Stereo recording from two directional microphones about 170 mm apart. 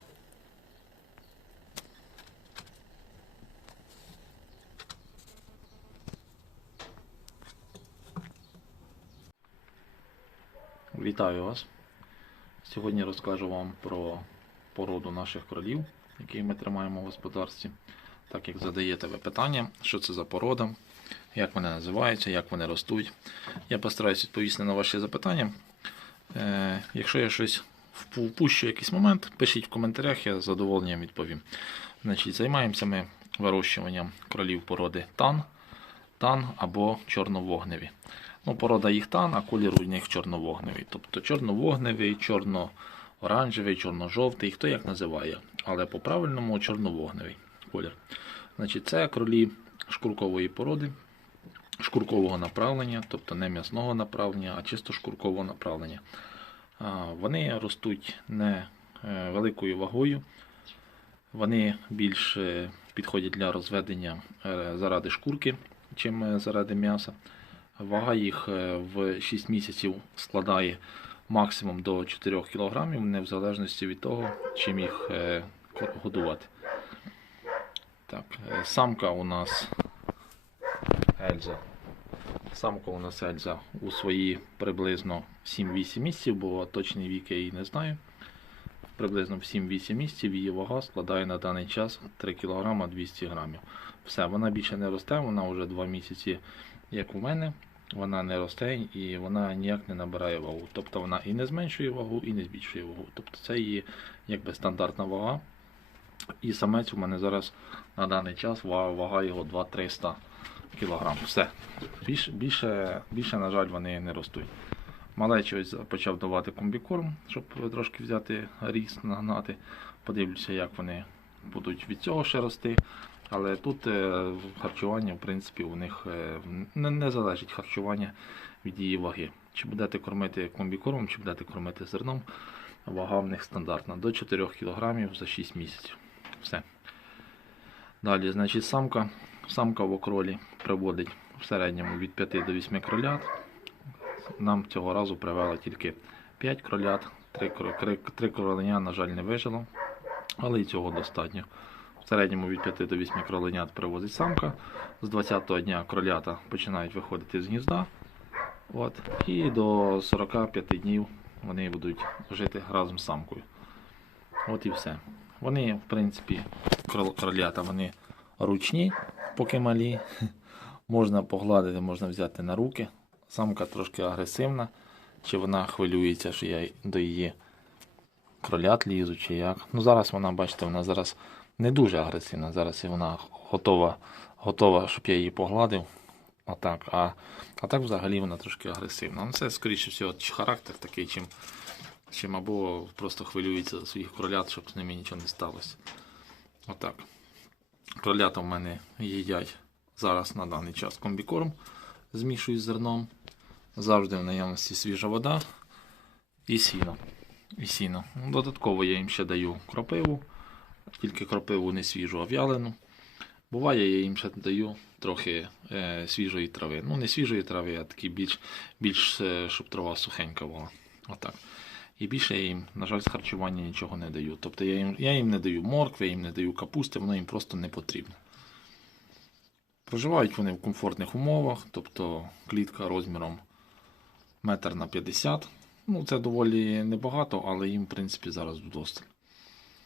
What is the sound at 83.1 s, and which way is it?
Speech, centre (ahead or behind).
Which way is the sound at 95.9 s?
Centre (ahead or behind).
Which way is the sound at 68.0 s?
Centre (ahead or behind).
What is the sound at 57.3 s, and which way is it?
Speech, centre (ahead or behind).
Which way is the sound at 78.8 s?
Centre (ahead or behind).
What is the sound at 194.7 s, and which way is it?
Speech, 5° left (ahead or behind).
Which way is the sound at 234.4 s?
10° left (ahead or behind).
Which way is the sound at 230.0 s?
Centre (ahead or behind).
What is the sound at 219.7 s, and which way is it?
Speech, 20° left (ahead or behind).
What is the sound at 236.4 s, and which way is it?
Speech, 5° left (ahead or behind).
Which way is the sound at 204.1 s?
20° left (ahead or behind).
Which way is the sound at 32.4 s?
10° left (ahead or behind).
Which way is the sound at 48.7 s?
5° left (ahead or behind).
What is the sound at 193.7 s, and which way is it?
Speech, 15° left (ahead or behind).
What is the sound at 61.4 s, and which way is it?
Speech, centre (ahead or behind).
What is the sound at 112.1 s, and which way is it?
Speech, centre (ahead or behind).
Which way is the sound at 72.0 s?
Centre (ahead or behind).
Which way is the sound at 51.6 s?
Centre (ahead or behind).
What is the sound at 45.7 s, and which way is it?
Speech, 5° left (ahead or behind).